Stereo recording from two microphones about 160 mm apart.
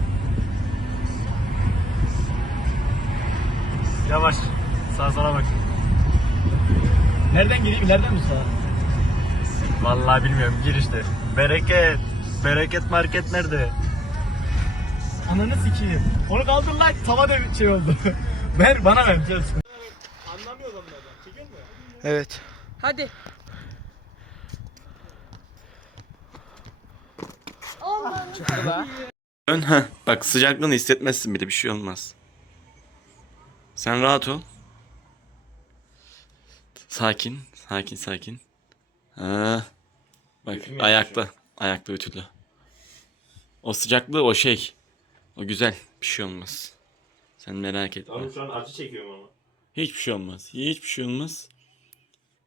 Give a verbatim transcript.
Yavaş. Sağa sola bak. Nereden gireyim? Nereden mi sağa? Vallahi bilmiyorum. Gir işte. Bereket. Bereket market nerede? Ananı sikeyim. Onu kaldır lan. Tava da şey oldu. Ver bana ver. Anlamıyor onlardan. Çekiyor mu? Evet. Hadi. Ön ha. Bak sıcaklığını hissetmezsin bile, bir şey olmaz. Sen rahat ol. Sakin, sakin, sakin. Ha. Bak ütüm ayakta, yapmışım. Ayakta ütülü. O sıcaklığı o şey. O güzel, bir şey olmaz. Sen merak etme. Tamam şu an acı çekiyorum ama. Hiçbir şey olmaz. Hiçbir şey olmaz.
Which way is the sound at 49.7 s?
45° left (ahead or behind).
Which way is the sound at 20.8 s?
Centre (ahead or behind).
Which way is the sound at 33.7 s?
15° left (ahead or behind).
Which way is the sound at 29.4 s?
25° left (ahead or behind).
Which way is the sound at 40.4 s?
35° left (ahead or behind).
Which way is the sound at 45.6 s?
25° left (ahead or behind).